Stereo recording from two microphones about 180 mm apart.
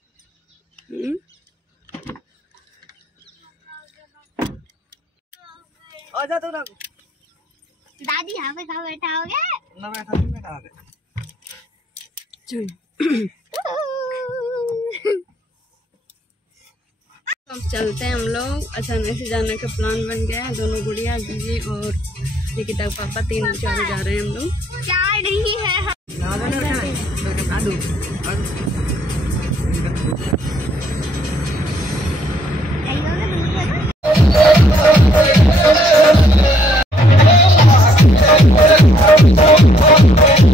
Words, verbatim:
Hmm? आजा तो ना दादी यहाँ पे कहाँ बैठा हो गया ना बैठा नहीं बैठा हो गया चल अब चलते हैं हम लोग। अचानक से जाने का प्लान बन गया है। दोनों गुड़िया दीदी और लेकिन तक पापा तीन चार जा रहे हैं हम लोग। चार नहीं है आलू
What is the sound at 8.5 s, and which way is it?
A woman's voice, 55° right (ahead or behind).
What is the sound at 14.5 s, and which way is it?
Music, 25° left (ahead or behind).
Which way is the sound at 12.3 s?
Centre (ahead or behind).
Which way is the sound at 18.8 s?
15° left (ahead or behind).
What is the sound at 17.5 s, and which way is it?
Speech, 5° left (ahead or behind).